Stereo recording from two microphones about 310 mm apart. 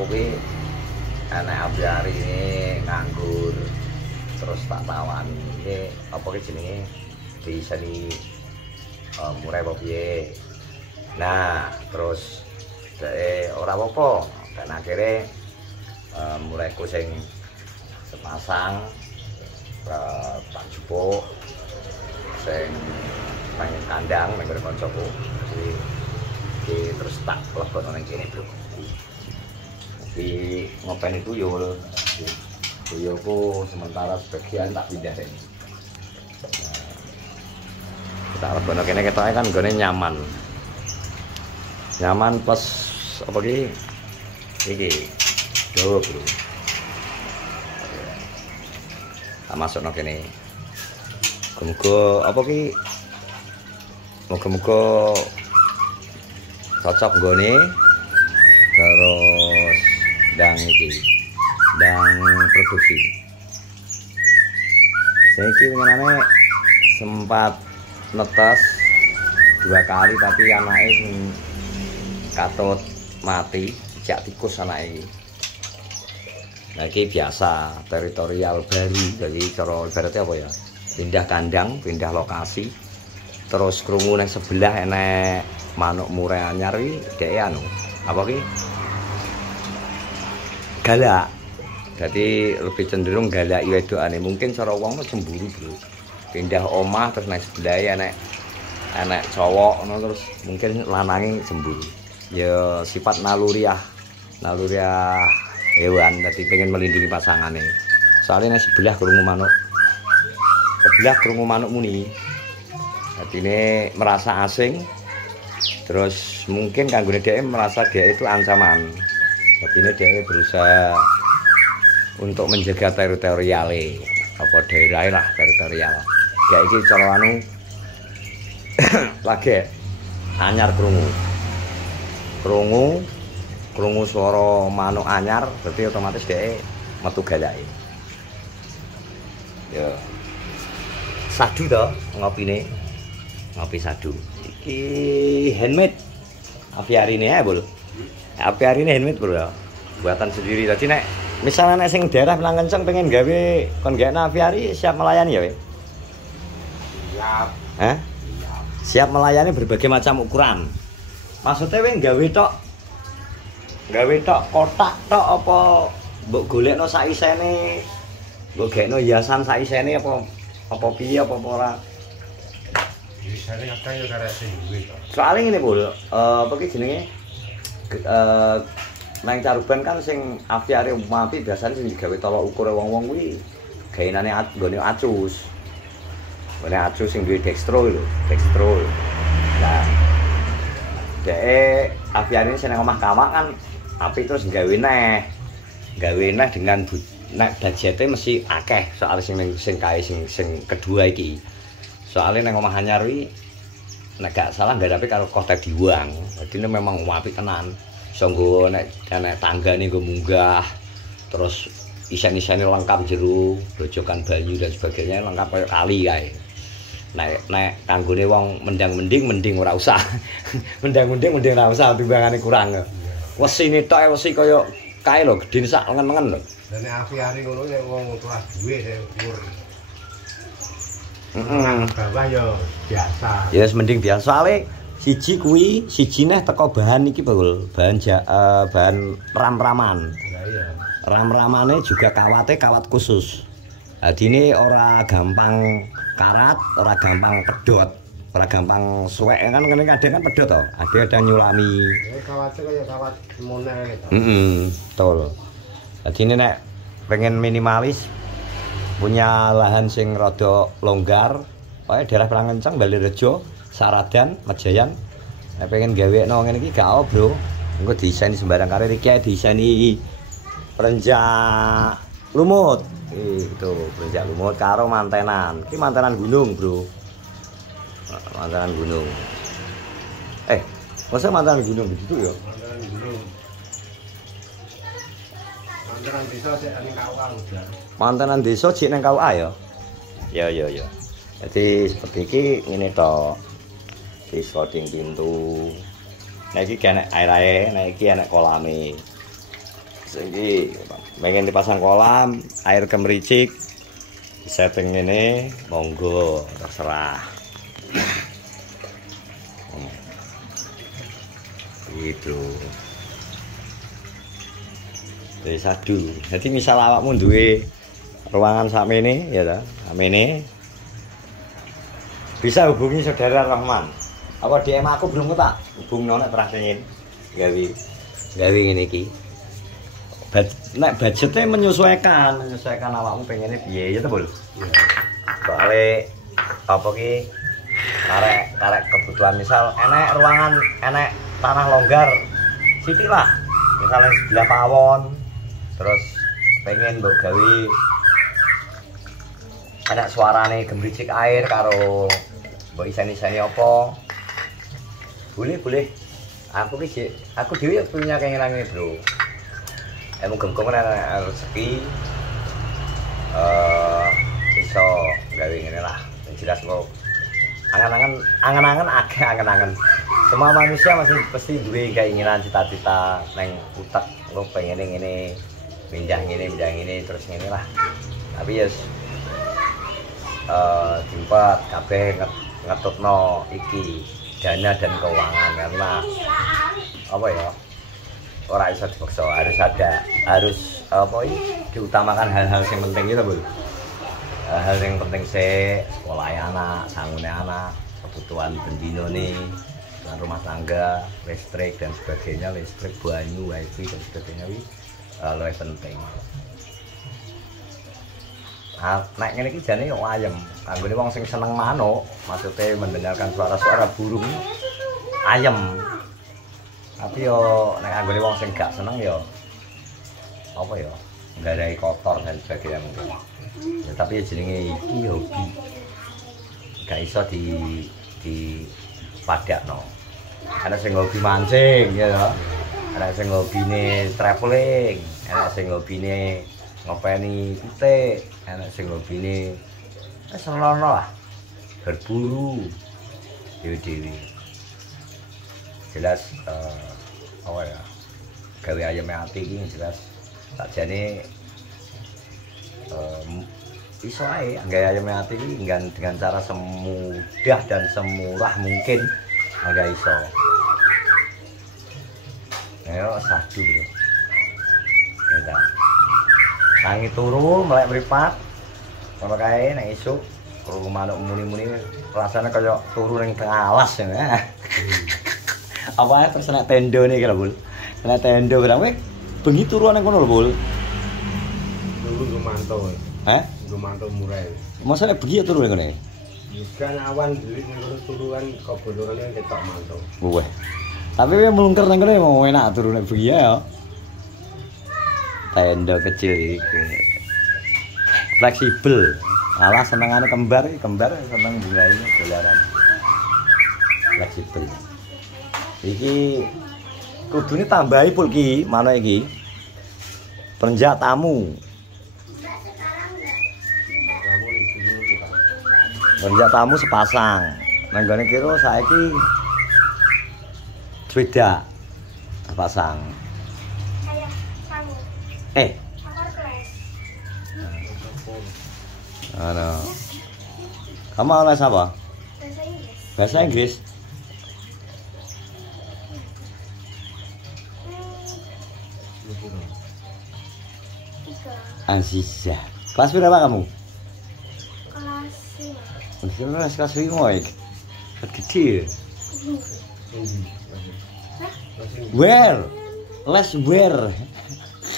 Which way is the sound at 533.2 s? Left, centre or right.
Centre.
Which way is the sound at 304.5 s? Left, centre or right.
Left.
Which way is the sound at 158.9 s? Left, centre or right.
Centre.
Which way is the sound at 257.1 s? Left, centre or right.
Centre.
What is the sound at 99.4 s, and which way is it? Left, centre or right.
Speech, centre.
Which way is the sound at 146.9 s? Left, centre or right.
Centre.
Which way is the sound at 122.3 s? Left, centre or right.
Centre.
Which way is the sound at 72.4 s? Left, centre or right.
Centre.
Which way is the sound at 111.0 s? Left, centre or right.
Centre.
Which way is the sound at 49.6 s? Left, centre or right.
Centre.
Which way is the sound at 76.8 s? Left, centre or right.
Centre.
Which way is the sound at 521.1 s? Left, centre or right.
Centre.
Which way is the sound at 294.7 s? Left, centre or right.
Centre.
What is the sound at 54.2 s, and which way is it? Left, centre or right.
Whistling, centre.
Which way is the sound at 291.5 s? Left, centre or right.
Centre.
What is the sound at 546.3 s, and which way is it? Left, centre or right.
Speech, centre.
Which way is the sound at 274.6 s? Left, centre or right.
Centre.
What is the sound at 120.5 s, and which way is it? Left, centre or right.
Speech, centre.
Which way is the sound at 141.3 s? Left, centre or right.
Centre.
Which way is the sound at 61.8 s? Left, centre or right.
Centre.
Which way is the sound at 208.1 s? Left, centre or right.
Centre.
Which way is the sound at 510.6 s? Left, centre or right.
Centre.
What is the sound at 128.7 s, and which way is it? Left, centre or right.
Speech, centre.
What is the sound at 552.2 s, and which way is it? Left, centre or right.
Speech, centre.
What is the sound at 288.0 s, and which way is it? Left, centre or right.
Speech, centre.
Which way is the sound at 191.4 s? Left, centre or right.
Centre.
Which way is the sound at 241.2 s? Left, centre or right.
Right.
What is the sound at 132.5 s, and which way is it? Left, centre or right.
Speech, centre.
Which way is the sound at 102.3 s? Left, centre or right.
Centre.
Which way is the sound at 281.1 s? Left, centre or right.
Centre.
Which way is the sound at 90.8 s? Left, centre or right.
Centre.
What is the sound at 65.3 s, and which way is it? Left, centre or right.
Whistling, centre.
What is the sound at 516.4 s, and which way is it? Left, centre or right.
Speech, centre.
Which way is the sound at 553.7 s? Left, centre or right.
Centre.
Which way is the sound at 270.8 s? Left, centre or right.
Centre.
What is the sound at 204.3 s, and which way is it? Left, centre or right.
Speech, centre.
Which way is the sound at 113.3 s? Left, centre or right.
Centre.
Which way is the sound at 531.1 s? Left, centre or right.
Centre.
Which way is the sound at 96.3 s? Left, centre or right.
Centre.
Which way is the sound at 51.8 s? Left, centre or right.
Centre.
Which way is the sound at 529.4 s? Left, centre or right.
Centre.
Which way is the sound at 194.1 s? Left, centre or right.
Centre.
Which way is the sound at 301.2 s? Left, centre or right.
Centre.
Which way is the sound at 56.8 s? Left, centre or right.
Centre.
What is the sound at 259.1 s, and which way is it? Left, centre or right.
Speech, centre.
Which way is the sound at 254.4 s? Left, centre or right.
Centre.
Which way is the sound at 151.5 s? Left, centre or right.
Centre.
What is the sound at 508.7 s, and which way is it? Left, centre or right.
Speech, centre.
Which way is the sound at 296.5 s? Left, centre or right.
Left.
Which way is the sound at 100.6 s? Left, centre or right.
Centre.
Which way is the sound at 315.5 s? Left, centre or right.
Left.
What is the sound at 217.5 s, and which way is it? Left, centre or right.
Speech, centre.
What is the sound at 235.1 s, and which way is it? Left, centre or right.
Speech, centre.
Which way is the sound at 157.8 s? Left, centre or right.
Centre.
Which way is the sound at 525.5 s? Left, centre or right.
Centre.